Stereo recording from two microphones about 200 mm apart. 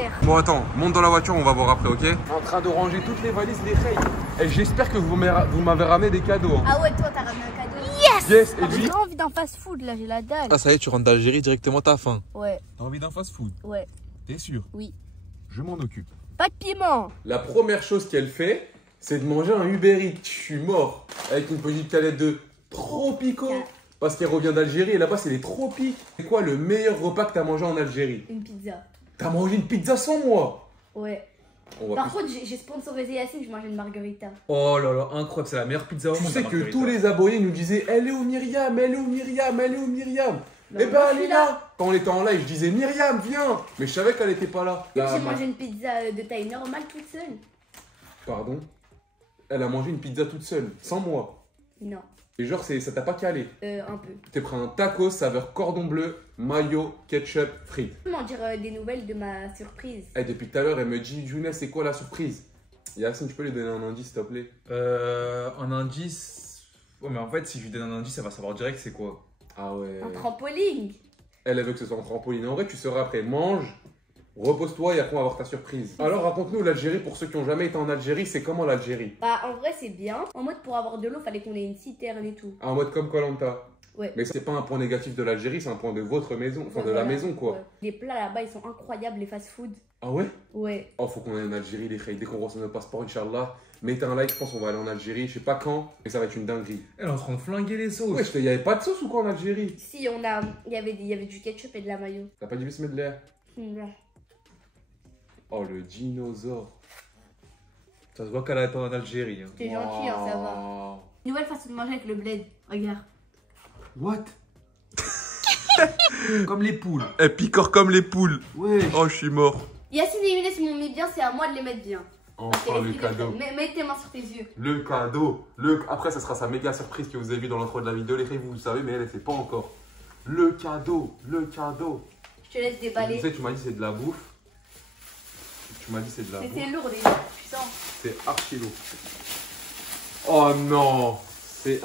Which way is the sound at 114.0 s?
Centre (ahead or behind).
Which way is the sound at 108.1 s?
Centre (ahead or behind).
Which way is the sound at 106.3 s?
15° right (ahead or behind).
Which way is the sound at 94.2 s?
Centre (ahead or behind).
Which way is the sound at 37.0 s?
15° right (ahead or behind).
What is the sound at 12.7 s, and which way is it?
Speech, 50° left (ahead or behind).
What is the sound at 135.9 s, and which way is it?
Speech, centre (ahead or behind).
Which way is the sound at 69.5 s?
15° right (ahead or behind).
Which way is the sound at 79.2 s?
5° right (ahead or behind).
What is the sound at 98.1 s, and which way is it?
A woman's voice, 15° right (ahead or behind).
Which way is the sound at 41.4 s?
15° right (ahead or behind).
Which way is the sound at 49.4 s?
15° right (ahead or behind).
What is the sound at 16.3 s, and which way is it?
Speech, 10° right (ahead or behind).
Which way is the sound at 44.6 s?
5° right (ahead or behind).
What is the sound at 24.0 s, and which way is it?
A man's voice, 20° right (ahead or behind).